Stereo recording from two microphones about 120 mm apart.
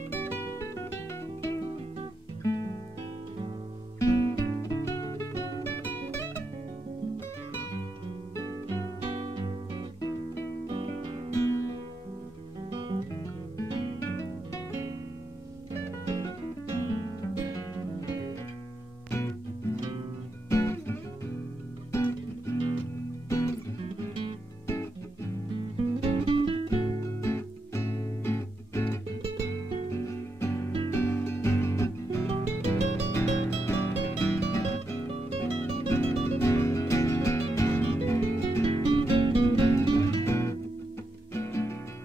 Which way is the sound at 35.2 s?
55° right (ahead or behind).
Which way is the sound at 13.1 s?
30° left (ahead or behind).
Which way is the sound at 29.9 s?
20° left (ahead or behind).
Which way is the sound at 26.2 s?
45° right (ahead or behind).